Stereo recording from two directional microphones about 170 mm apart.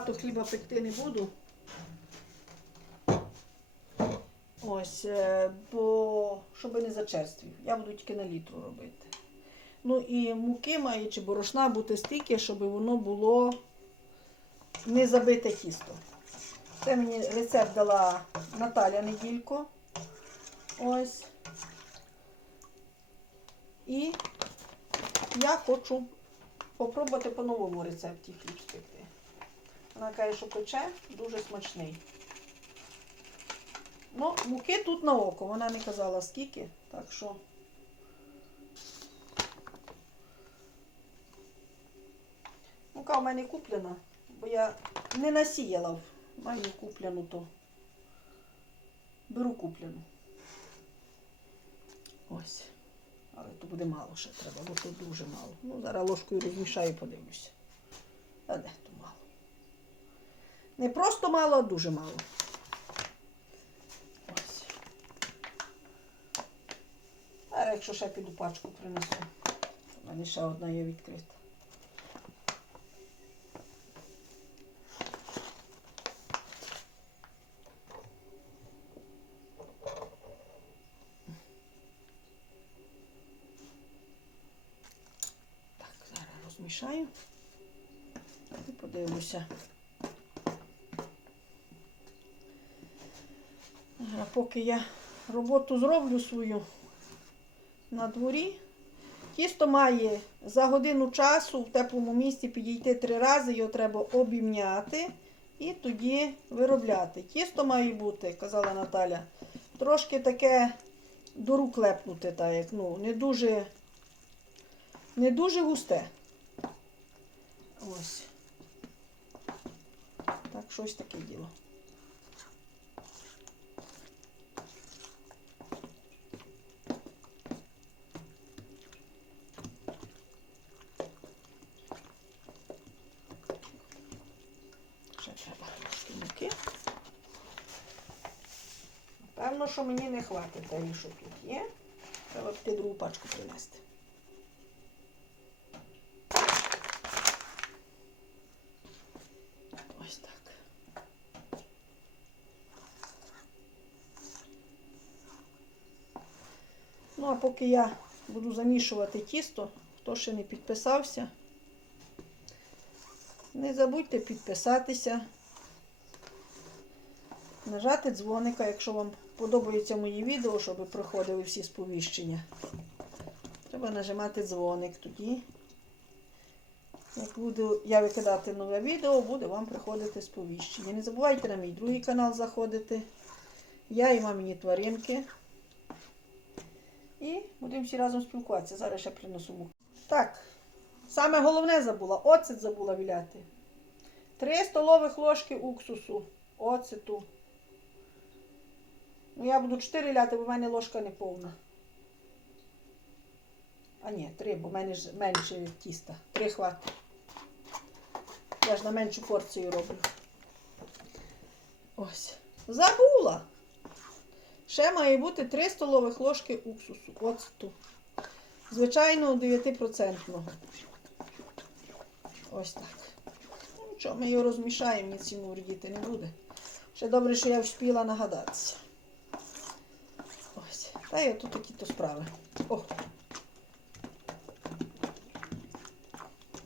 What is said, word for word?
То хліба пекти не буду. Ось, бо щоб не зачерствів. Я буду тільки на літру робити. Ну і муки має, чи борошна бути стільки, щоб воно було не забите тісто. Це мені рецепт дала Наталя Неділько. Ось. І я хочу попробувати по новому рецепті хліб спекти. Вона каже, що пече, дуже смачний. Ну, муки тут на око, вона не казала скільки, так що мука в мене куплена, бо я не насіяла, маю куплену, то беру куплену. Ось. Але то буде мало ще треба, бо тут дуже мало. Ну, зараз ложкою розмішаю, подивлюся. А де то мало? Не просто мало, а дуже мало. Ось. А якщо ще піду пачку принесу. У мене ще одна є відкрита. Мішаю і подивлюся. А поки я роботу зроблю свою на дворі, тісто має за годину часу в теплому місці підійти три рази, його треба обімняти і тоді виробляти. Тісто має бути, казала Наталя, трошки таке до рук лепнути, так як, ну, не дуже, не дуже густе. Ось. Так, щось таке діло. Ще треба трошки муки. Певно, що мені не хватить того, що тут є. Треба піти другу пачку принести. Ну, а поки я буду замішувати тісто, хто ще не підписався, не забудьте підписатися, нажати дзвоника, якщо вам подобаються мої відео, щоб проходили всі сповіщення. Треба нажимати дзвоник, тоді, як буду я викидати нове відео, буде вам приходити сповіщення. Не забувайте на мій другий канал заходити. Я і мамині тваринки. І будемо всі разом спілкуватися. Зараз ще принесу муку. Так, саме головне забула. Оцет забула віляти. Три столових ложки уксусу. Оцету. Ну, я буду чотири ляти, бо в мене ложка не повна. А ні, три, бо в мене ж менше тіста. Три хватить. Я ж на меншу порцію роблю. Ось. Забула! Ще має бути три столових ложки уксусу, оцту. Звичайного дев'ятипроцентного. Ось так. Ну нічого, ми його розмішаємо, ні цьому вредіти не буде. Ще добре, що я встигла нагадатися. Ось. Та й тут такі-то справи. О!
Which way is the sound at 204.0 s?
15° left (ahead or behind).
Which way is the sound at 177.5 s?
15° left (ahead or behind).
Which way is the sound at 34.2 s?
5° left (ahead or behind).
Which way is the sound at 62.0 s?
25° left (ahead or behind).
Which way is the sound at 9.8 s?
10° left (ahead or behind).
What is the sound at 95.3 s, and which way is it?
Speech, 20° left (ahead or behind).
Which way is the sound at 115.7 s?
20° left (ahead or behind).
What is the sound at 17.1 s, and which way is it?
Speech, 15° left (ahead or behind).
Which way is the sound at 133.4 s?
Centre (ahead or behind).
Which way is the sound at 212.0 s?
20° left (ahead or behind).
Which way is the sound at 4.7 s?
20° left (ahead or behind).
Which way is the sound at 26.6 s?
15° left (ahead or behind).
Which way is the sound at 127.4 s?
10° right (ahead or behind).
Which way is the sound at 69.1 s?
20° left (ahead or behind).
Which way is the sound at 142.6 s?
20° left (ahead or behind).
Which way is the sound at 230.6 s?
25° left (ahead or behind).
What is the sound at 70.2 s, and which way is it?
Speech, 15° left (ahead or behind).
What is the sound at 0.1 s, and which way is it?
Speech, 70° left (ahead or behind).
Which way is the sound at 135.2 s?
30° left (ahead or behind).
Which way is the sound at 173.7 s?
20° left (ahead or behind).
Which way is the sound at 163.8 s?
25° left (ahead or behind).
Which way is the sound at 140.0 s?
10° left (ahead or behind).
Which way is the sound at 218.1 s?
5° left (ahead or behind).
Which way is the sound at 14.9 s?
25° left (ahead or behind).